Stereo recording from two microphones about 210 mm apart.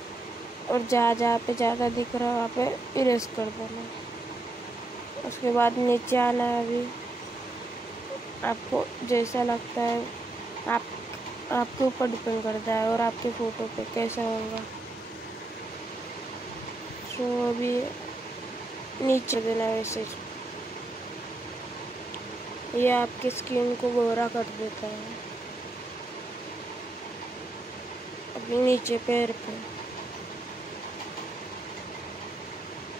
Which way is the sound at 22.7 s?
10° left (ahead or behind).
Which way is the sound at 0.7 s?
15° left (ahead or behind).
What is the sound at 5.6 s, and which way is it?
Speech, 10° left (ahead or behind).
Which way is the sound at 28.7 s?
10° left (ahead or behind).